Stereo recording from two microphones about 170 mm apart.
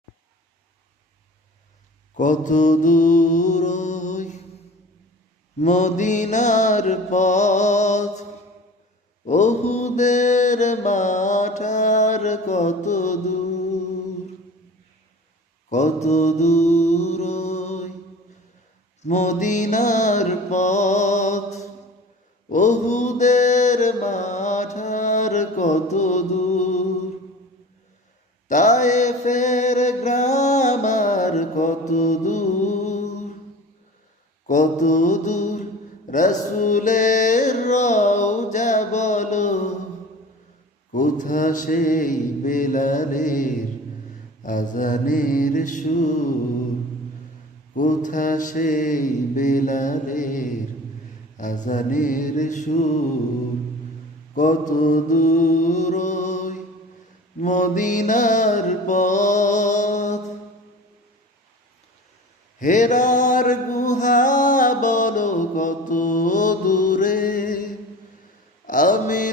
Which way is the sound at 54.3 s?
45° left (ahead or behind).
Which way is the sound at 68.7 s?
50° left (ahead or behind).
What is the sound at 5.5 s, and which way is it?
Mantra, 45° left (ahead or behind).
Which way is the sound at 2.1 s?
50° left (ahead or behind).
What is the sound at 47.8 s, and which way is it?
Mantra, 50° left (ahead or behind).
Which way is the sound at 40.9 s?
50° left (ahead or behind).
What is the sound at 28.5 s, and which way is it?
Mantra, 45° left (ahead or behind).